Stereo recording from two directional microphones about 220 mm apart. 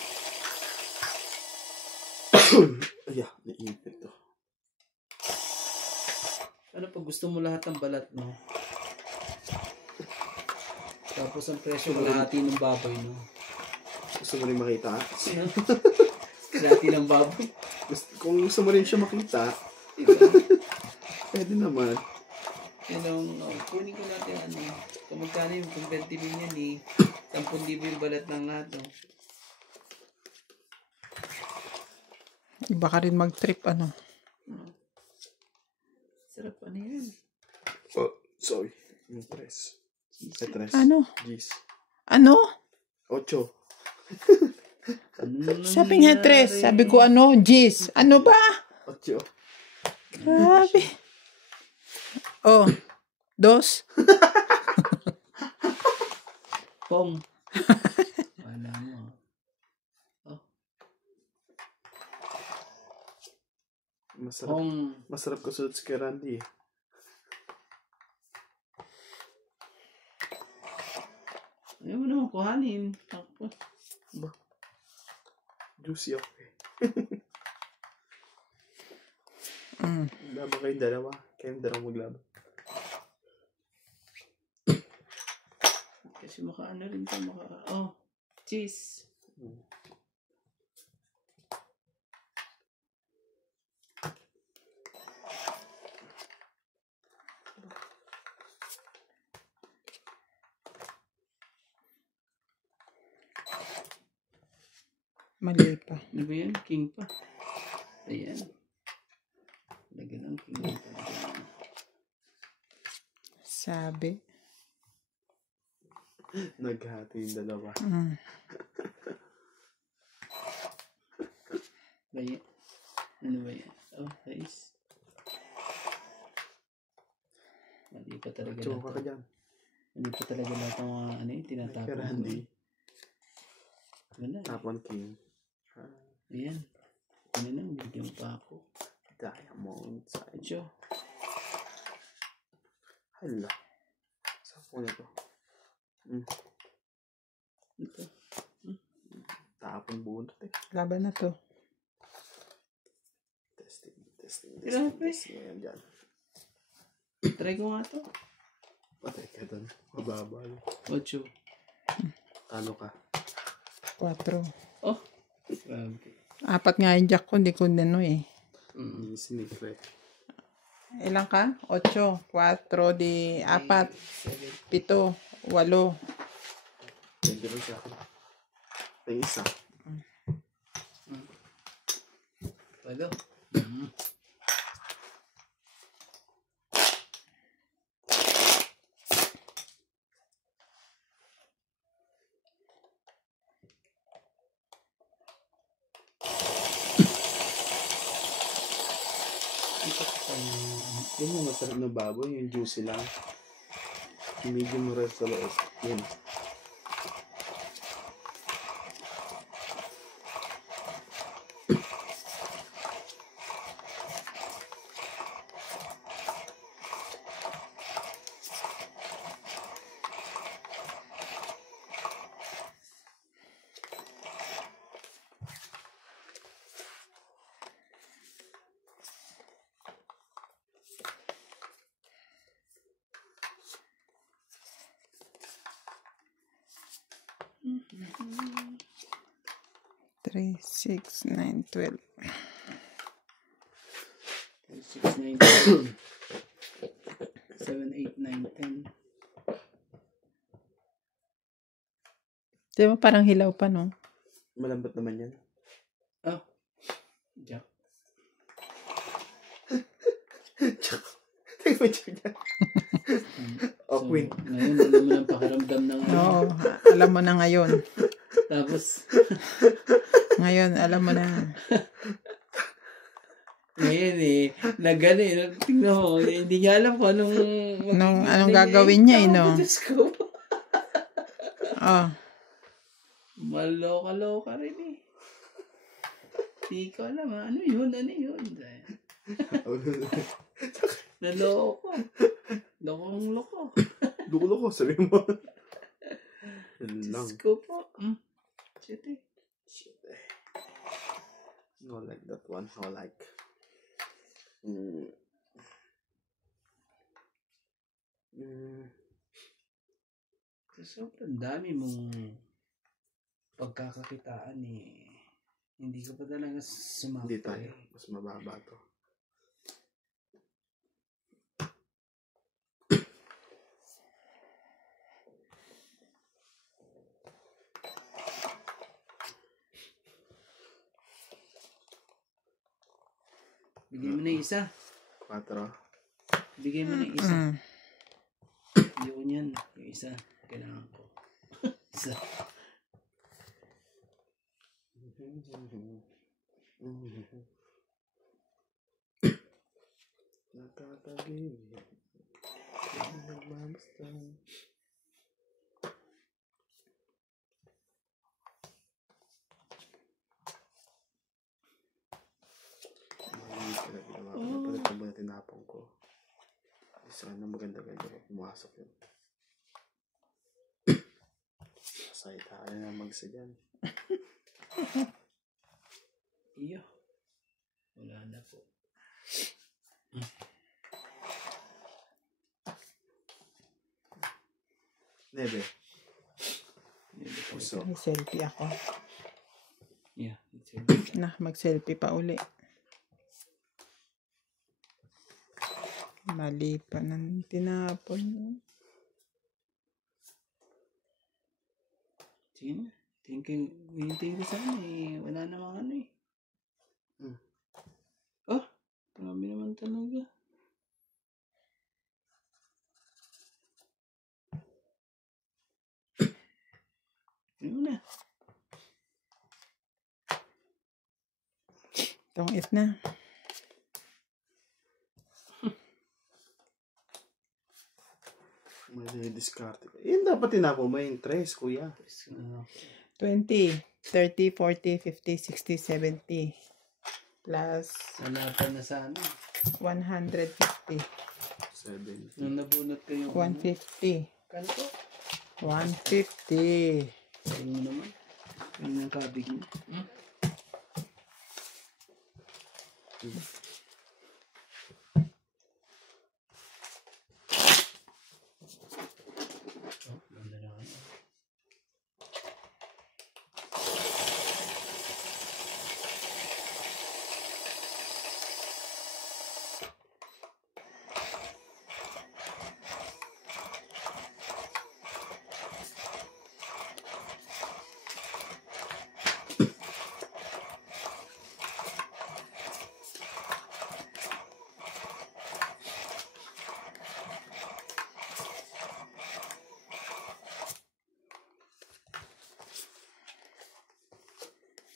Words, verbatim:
Ay, naipit to. Ano pag gusto mo lahat ng balat, no? Tapos ang presyo kalahati ng baboy, no? Gusto mo rin makita? Kalahati ng baboy. Gusto, kung gusto mo rin siya makita, diba? Pwede naman. Yan ang, oh, kunin ko natin ano. Kung magkano yung convertible niyan eh. ten libo yung balat ng lahat, no? Iba ka rin mag-trip, ano? Hmm. Sarap, ano yan? Oh, sorry. Yung tres. Tres. Ano? Gis. Ano? Ocho. Sabi nga tres. Sabi ko ano? Gis. Ano ba? Ocho. Grabe. Oh. Dos. Pong. Wala mo. Oh. Masarap. Pong. Masarap ko suot si Randy. Ayaw mo naman kuhanin. Ba? Juicy ako eh. mm. Laban kayong dalawa. Kayong dalawa maglaban. Kasi maka ano rin ka. Maka... Oh. Cheese. Mm. Mali pa. Ano ba yan? King pa. Ayan. Lagyan ang king pa. Sabi. Naghati yung dalawa. Mm. Ba yan? Ano ba yan? Oh, nice. Mali pa talaga lahat. Ka dyan. Mali pa talaga lahat ng mga ano yung tinatapon. Pero hindi. Tapon king. Ayan. Ano na, bigyan pa ako. Diamond side. Hala. Saan po na to? Hmm. Ito. Hmm. Tapon bunot eh. Laban na to. Testing, testing, testing. Testing. Ayan dyan. Try ko nga to. Patay ka doon. Mababal. Ocho. Talo ka. Quatro. Oh. Okay. Apat nga yung jack ko, hindi ko nano eh. Mm, sinikre. Ilang ka? Ocho, quatro, di apat, pito, walo. Pwede rin siya ako. May isa. Mm. Walo. Mm. Yun yung masarap na baboy, yung juicy lang. Medium rare sa loob. Yun. three, six, nine, twelve. three, six, nine, twelve. seven, eight, nine, ten. Di ba parang hilaw pa, no? Malambot naman yan. Oh. Jack. Jack. Take mo Jack niya. O, Queen. So, ngayon, alam mo ng pakiramdam ng... Oo, alam mo na ngayon. Tapos... ngayon, alam mo na. Ngayon eh, na gano'n, tingnan mo, hindi niya alam kung anong... Anong, anong gagawin niya eh, no? Oh. Maloka-loka rin eh. Hindi ko alam, ano yun, ano yun? Naloko. Lokong-loko. Loko-loko, sabi mo. Diyos ko po. Hmm. Shit eh. Shit eh. No like that one, no like. Mm. Mm. Sobrang dami mong pagkakakitaan eh. Hindi ko pa talaga sumapa. Hindi tayo. Mas mababa to. Bigay mo na isa. Quatro. Bigay mo na isa. Mm. Yun yan. Yung isa. Kailangan ko. Isa. Nakatagin. Nagmamasta. Palit mo na tinapong ko. Sana maganda-ganda ko pumasok yun. Masaya tayo na magsadyan. Iyo. Wala na po. Nebe. Nebe po. So. May selfie ako. Yeah. Selfie. Na, mag-selfie pa uli. Mali pa ng tinapon. Sige na. Thinking, hinintay ko sana eh. Wala namang ano eh. Hmm. Oh, marami naman talaga. Ano na? Itong it na. May discard. Yan dapat tinapo mo yung tres, kuya. twenty, thirty, forty, fifty, sixty, seventy. Plus... Sanapan na sana. one hundred fifty. seventy. Nung nabunot ko yung... one fifty. Kano po? one fifty. Sabi mo naman. Yung ng kabig niya. Hmm? Hmm.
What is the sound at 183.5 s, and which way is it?
Coin, 15° left (ahead or behind).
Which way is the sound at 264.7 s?
15° left (ahead or behind).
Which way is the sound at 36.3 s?
35° right (ahead or behind).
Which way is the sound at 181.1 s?
45° right (ahead or behind).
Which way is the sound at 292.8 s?
40° right (ahead or behind).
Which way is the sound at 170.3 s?
55° left (ahead or behind).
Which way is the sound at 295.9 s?
35° right (ahead or behind).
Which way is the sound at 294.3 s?
10° left (ahead or behind).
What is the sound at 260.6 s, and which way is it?
Cough, 10° left (ahead or behind).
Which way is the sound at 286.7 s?
35° right (ahead or behind).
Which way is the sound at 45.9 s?
55° left (ahead or behind).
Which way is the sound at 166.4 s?
55° left (ahead or behind).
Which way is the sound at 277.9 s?
60° left (ahead or behind).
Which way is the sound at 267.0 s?
55° left (ahead or behind).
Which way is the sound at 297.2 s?
40° right (ahead or behind).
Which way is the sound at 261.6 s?
5° left (ahead or behind).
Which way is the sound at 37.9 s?
10° left (ahead or behind).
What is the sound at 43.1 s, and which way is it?
Speech, 10° left (ahead or behind).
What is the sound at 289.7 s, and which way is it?
Speech, 10° left (ahead or behind).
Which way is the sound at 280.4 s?
40° right (ahead or behind).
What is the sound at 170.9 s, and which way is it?
Speech, 50° left (ahead or behind).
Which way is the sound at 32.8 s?
55° left (ahead or behind).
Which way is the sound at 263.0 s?
5° left (ahead or behind).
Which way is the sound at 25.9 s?
45° right (ahead or behind).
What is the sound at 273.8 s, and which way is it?
Speech, 35° right (ahead or behind).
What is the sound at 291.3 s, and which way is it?
Speech, 30° right (ahead or behind).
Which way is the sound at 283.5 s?
35° right (ahead or behind).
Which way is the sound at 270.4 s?
55° left (ahead or behind).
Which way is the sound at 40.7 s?
60° left (ahead or behind).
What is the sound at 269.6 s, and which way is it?
Laughter, 10° left (ahead or behind).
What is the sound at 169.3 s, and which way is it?
Speech, 10° left (ahead or behind).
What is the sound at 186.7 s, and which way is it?
Cap gun, 10° left (ahead or behind).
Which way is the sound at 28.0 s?
45° right (ahead or behind).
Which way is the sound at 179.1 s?
10° left (ahead or behind).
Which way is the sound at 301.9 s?
15° left (ahead or behind).